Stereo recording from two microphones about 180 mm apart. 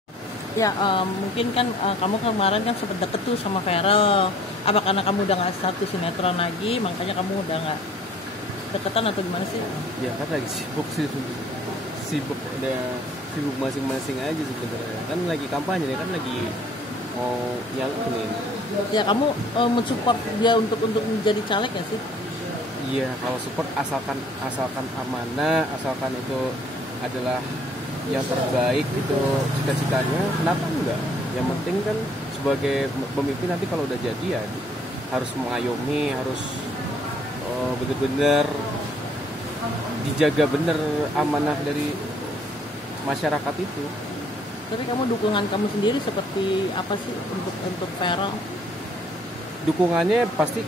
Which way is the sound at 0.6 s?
20° left (ahead or behind).